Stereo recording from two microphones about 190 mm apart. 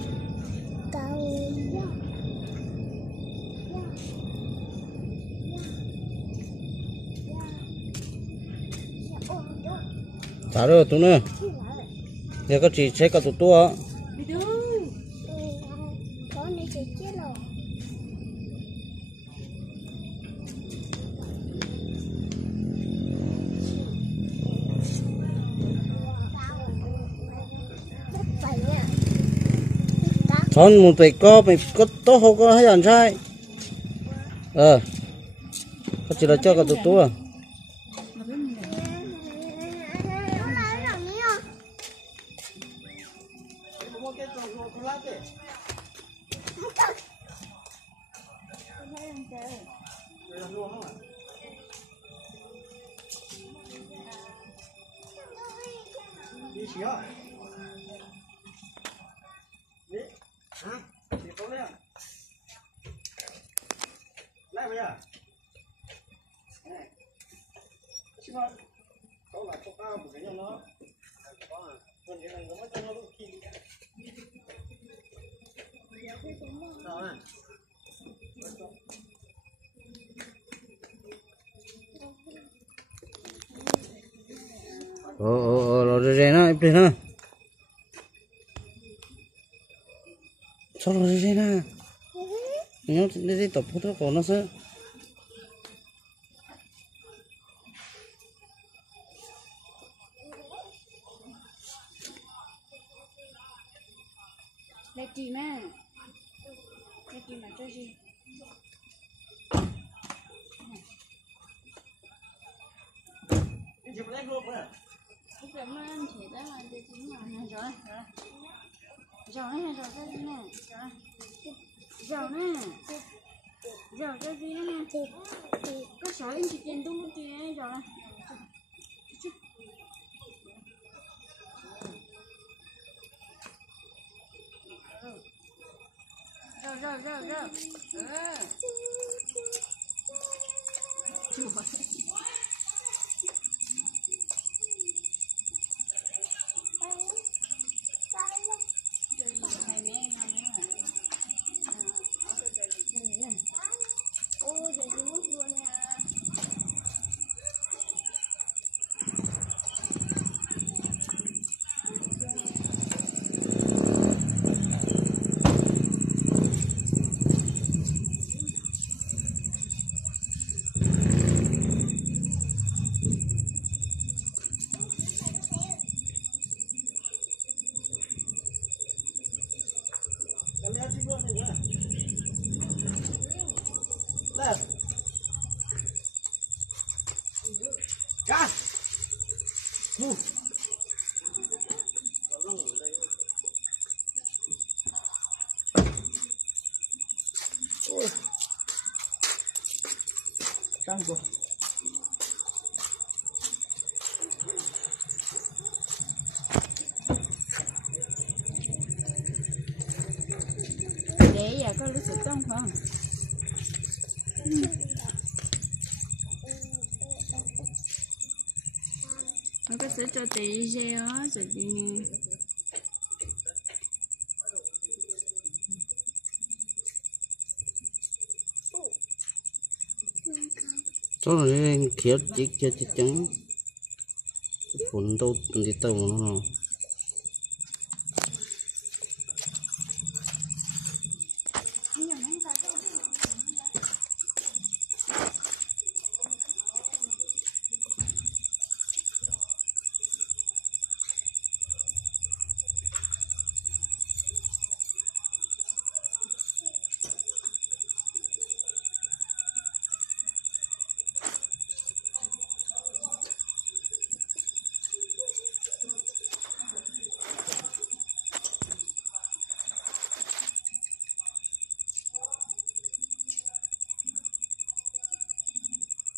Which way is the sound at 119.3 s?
20° right (ahead or behind).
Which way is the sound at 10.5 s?
5° left (ahead or behind).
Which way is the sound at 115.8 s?
25° right (ahead or behind).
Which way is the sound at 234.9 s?
Centre (ahead or behind).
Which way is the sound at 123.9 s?
25° right (ahead or behind).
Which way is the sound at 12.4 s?
5° left (ahead or behind).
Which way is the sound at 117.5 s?
25° right (ahead or behind).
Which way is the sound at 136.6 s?
20° right (ahead or behind).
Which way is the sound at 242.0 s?
10° left (ahead or behind).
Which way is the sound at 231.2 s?
Centre (ahead or behind).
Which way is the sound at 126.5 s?
15° right (ahead or behind).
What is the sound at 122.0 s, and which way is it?
Speech, 20° right (ahead or behind).